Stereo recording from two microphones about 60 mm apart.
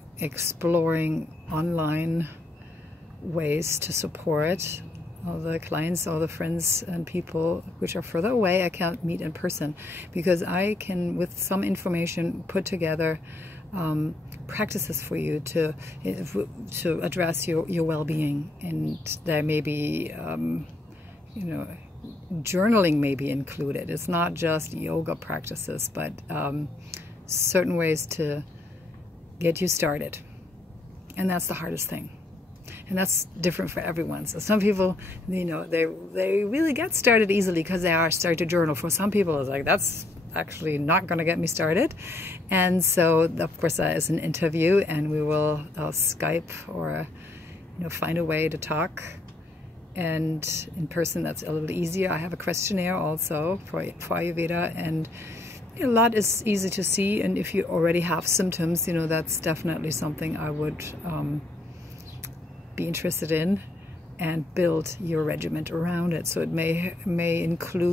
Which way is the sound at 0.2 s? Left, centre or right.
Right.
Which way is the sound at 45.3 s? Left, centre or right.
Right.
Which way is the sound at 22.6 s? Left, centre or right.
Right.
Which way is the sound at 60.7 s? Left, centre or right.
Right.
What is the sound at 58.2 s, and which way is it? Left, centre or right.
Speech, right.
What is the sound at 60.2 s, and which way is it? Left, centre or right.
Speech, right.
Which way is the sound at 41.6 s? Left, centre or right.
Right.